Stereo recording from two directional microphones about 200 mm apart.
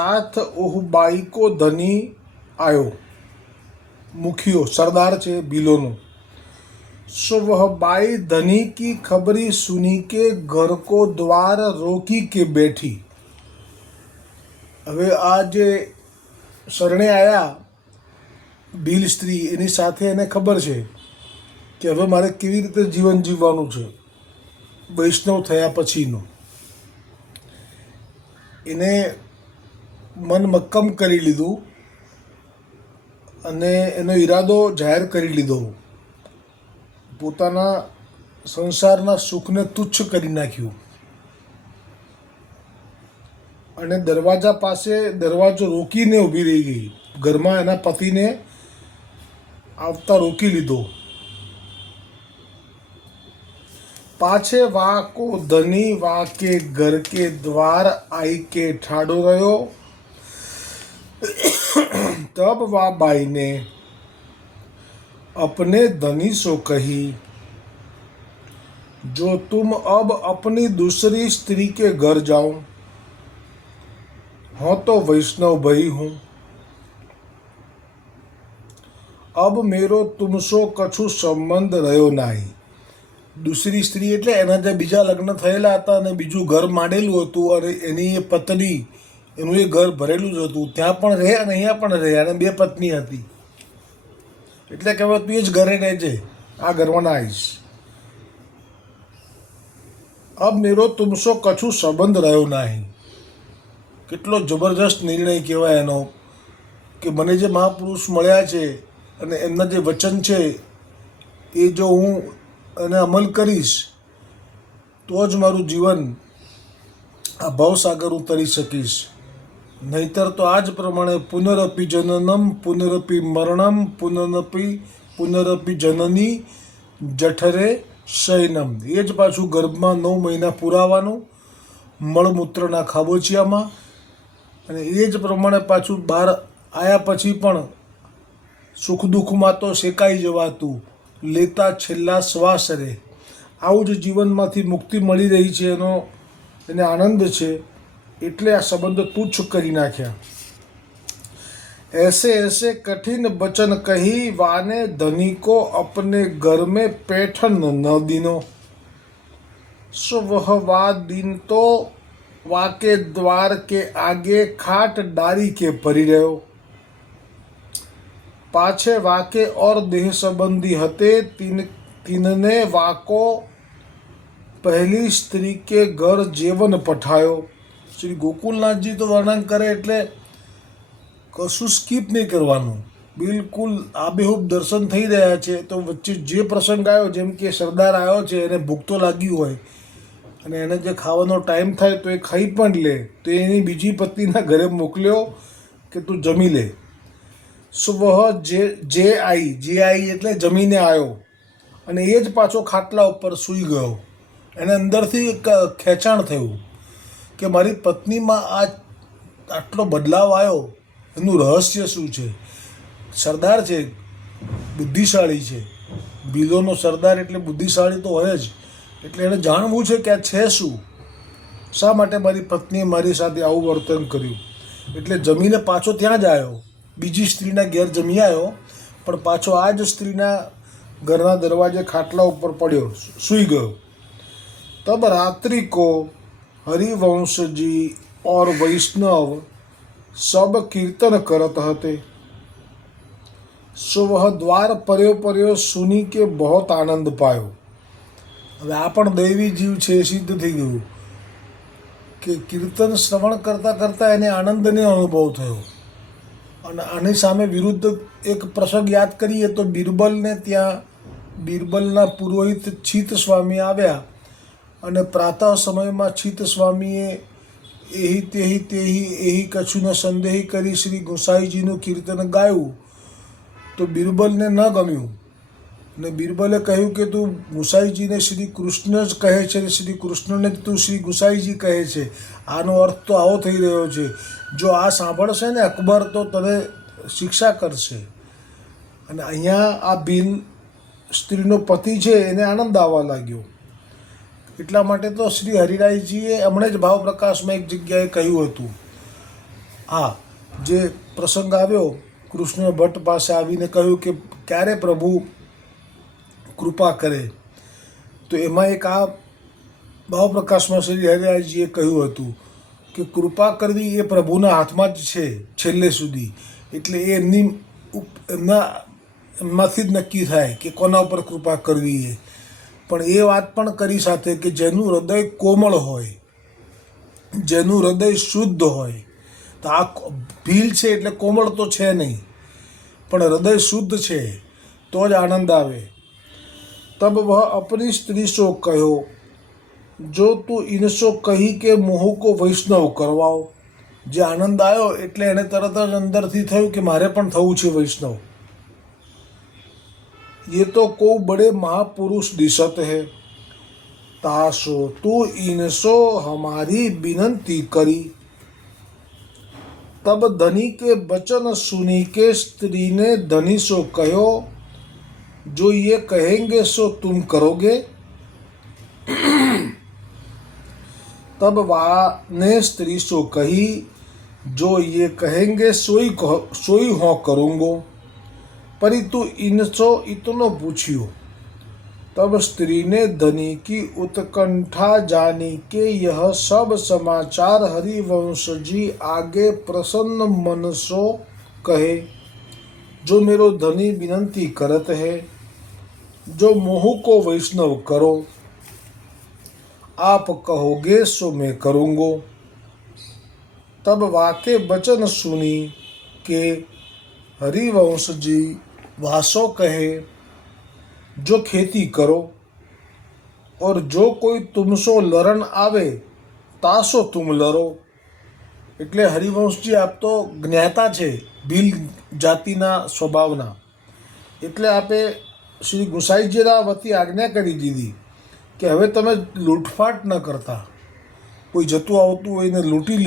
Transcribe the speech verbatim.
નાથ ઓહ બાઈકો ધની આયો, મુખિયો સરદાર છે ભીલોનું. सो वह बाई धनी की खबरी सुनी के घर को द्वार रोकी के बैठी. હવે આ જે શરણે આવ્યા ભીલ સ્ત્રી, એની સાથે એને ખબર છે કે હવે મારે કેવી રીતે જીવન જીવવાનું છે વૈષ્ણવ થયા પછીનું. એને મન મક્કમ કરી લીધું અને એનો ઈરાદો જાહેર કરી લીધો. પોતાના સંસારના સુખને તુચ્છ કરી નાખ્યું અને દરવાજા પાસે દરવાજો રોકીને ઊભી રહી ગઈ. ઘરમાં એના પતિને આવતા રોકી લીધો. પાછે વાકો ધની વાકે ઘર કે દ્વાર आई के ठाड़ो रहो. तब वा बाई ने अपने धनी सो कही, जो तुम अब अपनी दूसरी स्त्री के घर जाओ, हो तो वैष्णव भई हूँ. अब मेरो तुमसो कछु संबंध रह्यो नहीं. दूसरी स्त्री એટલે એના જે બીજા લગ્ન થયેલા હતા અને બીજું ઘર માંડેલું હતું અને એની એ પત્ની એનું એ ઘર ભરેલું જ હતું, ત્યાં પણ રહે અને અહીંયા પણ રહે, અને બે પત્ની હતી. એટલે કે હવે તું એ જ ઘરે રહેજે, આ ઘરમાં ના આવીશ. અબ મેરો તુમસો કછું સંબંધ રહ્યો નહીં. કેટલો જબરજસ્ત નિર્ણય કહેવાય એનો કે મને જે મહાપુરુષ મળ્યા છે અને એમના જે વચન છે એ જો હું એને અમલ કરીશ તો જ મારું જીવન આ ભવસાગર હું તરી શકીશ. નહીતર તો આ જ પ્રમાણે પુનરપી જનનમ પુનરપી મરણમ પુનરપી પુનરપી જનની જઠરે શયનમ. એ જ પાછું ગર્ભમાં નવ મહિના પુરાવાનું મળમૂત્રના ખાબોચિયામાં, અને એ જ પ્રમાણે પાછું બહાર આવ્યા પછી પણ સુખ દુઃખમાં તો શેકાઈ જવાતું, લેતા છેલ્લા શ્વાસ રહે. આવું જ જીવનમાંથી મુક્તિ મળી રહી છે, એનો એને આનંદ છે, એટલે આ સંબંધ તુચ્છ કરી નાખ્યા. ऐसे ऐसे कठिन बचन कही वाने धनी को अपने घर में पैठन न दिनो. सो वह वा दिन तो वाके द्वार के आगे खाट डारी के परी रहो. पाछे वाके और देह संबंधी हते तीन तीनने वाको पहली स्त्री के घर जेवन पठायो. श्री गोकुलनाथजी तो वर्णन करे એટલે કશું સ્કીપ નહીં કરવાનું, બિલકુલ આબેહૂબ દર્શન થઈ રહ્યા છે. તો વચ્ચે જે પ્રસંગ આવ્યો, જેમ કે સરદાર આવ્યો છે, એને ભૂખ તો લાગી હોય અને એને જે ખાવાનો ટાઈમ થાય તો એ ખાઈ પણ લે, તો એની બીજી પત્નીના ઘરે મોકલ્યો કે તું જમી લે. સો વહ જે જે આઈ જે આઈ એટલે જમીને આવ્યો અને એ જ પાછો ખાટલા ઉપર સૂઈ ગયો. એને અંદરથી એક ખેંચાણ થયું કે મારી પત્નીમાં આ આટલો બદલાવ આવ્યો, એનું રહસ્ય શું છે. સરદાર છે, બુદ્ધિશાળી છે, ભીલોનો સરદાર એટલે બુદ્ધિશાળી તો હોય જ, એટલે એને જાણવું છે કે આ છે શું, શા માટે મારી પત્નીએ મારી સાથે આવું વર્તન કર્યું. એટલે જમીને પાછો ત્યાં જ આવ્યો, બીજી સ્ત્રીના ઘેર જમી આવ્યો, પણ પાછો આ જ સ્ત્રીના ઘરના દરવાજે ખાટલા ઉપર પડ્યો, સૂઈ ગયો. તબ રાત્રિ કો હરિવંશજી और वैष्णव सब कीर्तन करत हते. सो वह द्वार पर्यो पर्यो सुनी के बहुत आनंद पायो. હવે આ પણ દૈવી જીવ છે, સિદ્ધ થઈ ગયું કે કીર્તન શ્રવણ કરતાં કરતાં એને આનંદનો અનુભવ થયો. અને આની સામે વિરુદ્ધ એક પ્રસંગ યાદ કરીએ તો બિરબલને ત્યાં બિરબલના પુરોહિત છીત સ્વામી આવ્યા અને પ્રાતઃ સમયમાં છીત સ્વામીએ એહી તેહી તેહી એહી કછું ન સંદેહી કરી શ્રી ગુસાઈજીનું કીર્તન ગાયું. તો બિરબલને ન ગમ્યું ને બિરબલે કહ્યું કે તું ગુસાઈજીને શ્રી કૃષ્ણ જ કહે છે, શ્રી કૃષ્ણને તું શ્રી ગુસાઈજી કહે છે. આનો અર્થ તો આવો થઈ રહ્યો છે, જો આ સાંભળશે ને અકબર તો તને શિક્ષા કરશે. અને અહીંયા આ બિન સ્ત્રીનો પતિ છે એને આનંદ આવવા લાગ્યો. એટલા માટે તો શ્રી હરિરાયજીએ હમણાં જ ભાવ પ્રકાશમાં એક જગ્યાએ કહ્યું હતું, હા જે પ્રસંગ આવ્યો કૃષ્ણ ભટ્ટ પાસે આવીને કહ્યું કે ક્યારે પ્રભુ કૃપા કરે, તો એમાં એક આ ભાવ પ્રકાશમાં શ્રી હરિરાયજીએ કહ્યું હતું કે કૃપા કરવી એ પ્રભુના હાથમાં જ છે છેલ્લે સુધી. એટલે એ એમની એમના એમનાથી જ નક્કી થાય કે કોના ઉપર કૃપા કરવી એ. પણ એ વાત પણ કરી સાથે કે જેનું હૃદય કોમળ હોય, જેનું હૃદય શુદ્ધ હોય, તો આ ભીલ છે એટલે કોમળ તો છે નહીં, પણ હૃદય શુદ્ધ છે તો જ આનંદ આવે. તબ વહ अपनी स्त्री सो कहो, जो તું ઇનસો કહી કે મોહ કો વૈષ્ણવ કરવાઓ. જે આનંદ આવ્યો એટલે એને તરત જ અંદરથી થયું કે મારે પણ થવું છે વૈષ્ણવ. ये तो को बड़े महापुरुष दिशत है, तासो तू इनसो हमारी विनंती करी. तब धनी के वचन सुनी के स्त्री ने धनी सो कहो, जो ये कहेंगे सो तुम करोगे. तब वा ने स्त्री सो कही, जो ये कहेंगे सोई सोई हो करूँगो. परितु इनसो इतनो पूछियो. तब स्त्री ने धनी की उत्कंठा जानी के यह सब समाचार हरिवंश जी आगे प्रसन्न मन सो कहे. जो मेरो धनी विनंती करत है, जो मोह को वैष्णव करो. आप कहोगे सो मैं करूँगो. तब वाके वचन सुनी के हरिवंश जी वासो कहे, जो खेती करो और जो कोई तुमसो लरण आवे तासो तुम लरो. એટલે હરિવંશજી આપ તો જ્ઞાતા છે ભીલ જાતિના સ્વભાવના, એટલે આપે શ્રી ગુસાઈજીના વતી આજ્ઞા કરી દીધી કે હવે તમે લૂંટફાટ ન કરતા, કોઈ જતું આવતું હોય એને લૂંટી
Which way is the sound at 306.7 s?
10° left (ahead or behind).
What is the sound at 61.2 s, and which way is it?
Speech, 10° left (ahead or behind).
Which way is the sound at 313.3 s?
10° left (ahead or behind).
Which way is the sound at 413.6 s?
15° left (ahead or behind).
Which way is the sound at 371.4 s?
15° left (ahead or behind).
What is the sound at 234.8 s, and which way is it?
Speech, 15° left (ahead or behind).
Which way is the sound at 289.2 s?
15° left (ahead or behind).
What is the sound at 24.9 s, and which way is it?
Speech, 10° left (ahead or behind).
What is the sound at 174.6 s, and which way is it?
Speech, 10° left (ahead or behind).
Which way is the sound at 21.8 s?
10° left (ahead or behind).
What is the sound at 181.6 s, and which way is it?
Speech, 10° left (ahead or behind).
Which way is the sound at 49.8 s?
10° left (ahead or behind).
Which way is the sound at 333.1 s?
10° left (ahead or behind).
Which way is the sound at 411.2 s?
15° left (ahead or behind).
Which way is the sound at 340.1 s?
15° left (ahead or behind).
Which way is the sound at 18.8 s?
10° left (ahead or behind).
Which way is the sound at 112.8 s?
10° left (ahead or behind).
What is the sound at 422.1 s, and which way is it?
Speech, 10° left (ahead or behind).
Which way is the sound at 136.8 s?
15° left (ahead or behind).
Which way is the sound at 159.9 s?
15° left (ahead or behind).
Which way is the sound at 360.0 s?
15° left (ahead or behind).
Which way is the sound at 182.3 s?
10° left (ahead or behind).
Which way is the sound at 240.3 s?
15° left (ahead or behind).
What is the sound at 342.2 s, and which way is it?
Speech, 15° left (ahead or behind).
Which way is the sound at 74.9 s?
15° left (ahead or behind).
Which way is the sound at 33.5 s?
15° left (ahead or behind).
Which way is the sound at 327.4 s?
10° left (ahead or behind).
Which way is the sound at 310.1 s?
15° left (ahead or behind).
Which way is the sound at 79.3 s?
15° left (ahead or behind).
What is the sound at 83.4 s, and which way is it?
Speech, 10° left (ahead or behind).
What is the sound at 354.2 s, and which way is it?
Speech, 15° left (ahead or behind).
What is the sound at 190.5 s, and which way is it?
Speech, 10° left (ahead or behind).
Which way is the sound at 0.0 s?
10° left (ahead or behind).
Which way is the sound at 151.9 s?
10° left (ahead or behind).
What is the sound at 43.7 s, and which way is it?
Speech, 10° left (ahead or behind).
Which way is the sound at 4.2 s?
10° left (ahead or behind).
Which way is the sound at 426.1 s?
15° left (ahead or behind).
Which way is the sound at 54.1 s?
10° left (ahead or behind).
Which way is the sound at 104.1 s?
10° left (ahead or behind).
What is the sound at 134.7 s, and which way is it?
A man's voice, 10° left (ahead or behind).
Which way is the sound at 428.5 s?
10° left (ahead or behind).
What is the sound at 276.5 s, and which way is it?
Speech, 10° left (ahead or behind).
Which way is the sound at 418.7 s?
15° left (ahead or behind).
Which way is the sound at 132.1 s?
10° left (ahead or behind).